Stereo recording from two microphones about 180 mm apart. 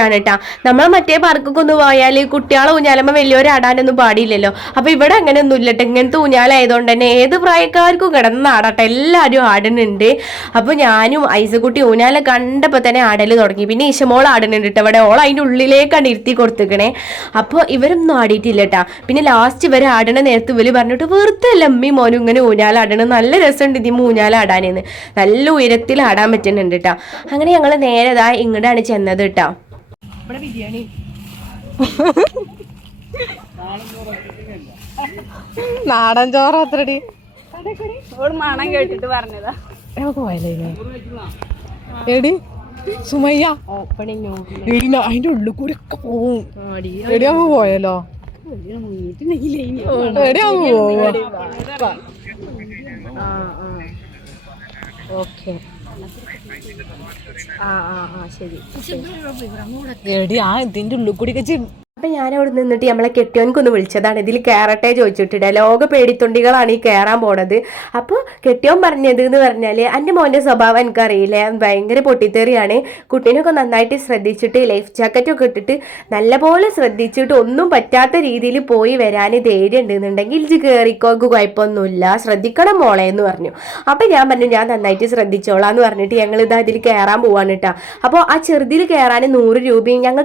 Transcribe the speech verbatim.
കേട്ടോ. നമ്മളെ മറ്റേ പാർക്കൊക്കെ ഒന്ന് പോയാൽ കുട്ടികളെ ഊഞ്ഞാലമ്മ വലിയൊരാടാനൊന്നും പാടിയില്ലല്ലോ. അപ്പൊ ഇവിടെ അങ്ങനെയൊന്നും ഇല്ലട്ടെ. ഇങ്ങനത്തെ ഊഞ്ഞാലായതുകൊണ്ട് തന്നെ ഏത് പ്രായക്കാർക്കും കിടന്ന് ആടട്ടെ, എല്ലാവരും ആടുന്നുണ്ട്. അപ്പൊ ഞാനും ഐസക്കുട്ടി ഊഞ്ഞാല കണ്ടപ്പോ തന്നെ ആടല് തുടങ്ങി. പിന്നെ ഈശമോൾ ആടുന്നുണ്ട് കേട്ടോ. ഇവിടെ ഓൾ അതിൻ്റെ ഉള്ളിലേക്കാണ് ഇരുത്തി കൊടുത്തിക്കണേ. അപ്പോൾ ഇവരൊന്നും ആടിയിട്ടില്ല കേട്ടാ. പിന്നെ ലാസ്റ്റ് ഇവർ ആടണ നേരത്ത് ഇവര് പറഞ്ഞിട്ട് വെറുതെ അല്ല അമ്മി മോനും ഇങ്ങനെ ഊഞ്ഞാലാടണം, നല്ല രസമുണ്ട് ഇതിന് ഊഞ്ഞാലാടാനെന്ന്. നല്ല ഉയരത്തിൽ ആടാൻ പറ്റുന്നുണ്ട് കേട്ടോ. അങ്ങനെ ഞങ്ങൾ നേരെ ഇങ്ങോട്ടാണ് ചെന്നത് കേട്ടോ. ഇവിടെ ബിരിയാണി നാടൻ ചോറ് അത്രടി മണം കേട്ടിട്ട് പറഞ്ഞതാ. പോയല്ലേ എടി സുമയ്യ ഓപ്പണിങ് അതിന്റെ ഉള്ളിൽ കൂടെ ഒക്കെ പോവും. എടിയാവുമ്പോ പോയല്ലോ, എടിയാവുമ്പോ പോവാ. ഓക്കെ ആ ആ ആ ശരി. എടി ആ ഇതിന്റെ ഉള്ളിൽ കൂടി ഒക്കെ അപ്പം ഞാനവിടെ നിന്നിട്ട് നമ്മളെ കെട്ടിയോൻക്കൊന്ന് വിളിച്ചതാണ്, ഇതിൽ കയറട്ടെ ചോദിച്ചിട്ടില്ല. ലോക പേടിത്തൊണ്ടികളാണ് ഈ കയറാൻ പോണത്. അപ്പോൾ കെട്ടിയോൻ പറഞ്ഞത് എന്ന് പറഞ്ഞാൽ എൻ്റെ മോൻ്റെ സ്വഭാവം എനിക്കറിയില്ല, ഭയങ്കര പൊട്ടിത്തെറിയാണ്. കുട്ടീനൊക്കെ നന്നായിട്ട് ശ്രദ്ധിച്ചിട്ട് ലൈഫ് ജാക്കറ്റൊക്കെ ഇട്ടിട്ട് നല്ലപോലെ ശ്രദ്ധിച്ചിട്ട് ഒന്നും പറ്റാത്ത രീതിയിൽ പോയി വരാൻ ധൈര്യം ഉണ്ടെന്നുണ്ടെങ്കിൽ ഇത് കയറിക്കോക്ക് കുഴപ്പമൊന്നുമില്ല, ശ്രദ്ധിക്കണം മോളെ എന്ന് പറഞ്ഞു. അപ്പം ഞാൻ പറഞ്ഞു ഞാൻ നന്നായിട്ട് ശ്രദ്ധിച്ചോളാം എന്ന് പറഞ്ഞിട്ട് ഞങ്ങൾ ഇത് അതിൽ കയറാൻ പോവാണ് കേട്ടോ. അപ്പോൾ ആ ചെറുതിൽ കയറാൻ നൂറ് രൂപയും ഞങ്ങൾ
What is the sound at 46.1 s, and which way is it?
Speech, 25° left (ahead or behind).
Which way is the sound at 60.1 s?
30° left (ahead or behind).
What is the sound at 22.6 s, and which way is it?
A woman's voice, 10° right (ahead or behind).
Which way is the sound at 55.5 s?
55° left (ahead or behind).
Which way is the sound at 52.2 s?
65° left (ahead or behind).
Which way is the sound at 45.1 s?
30° left (ahead or behind).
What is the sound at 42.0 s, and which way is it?
A woman's voice, 20° left (ahead or behind).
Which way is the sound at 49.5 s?
60° left (ahead or behind).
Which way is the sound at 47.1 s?
20° left (ahead or behind).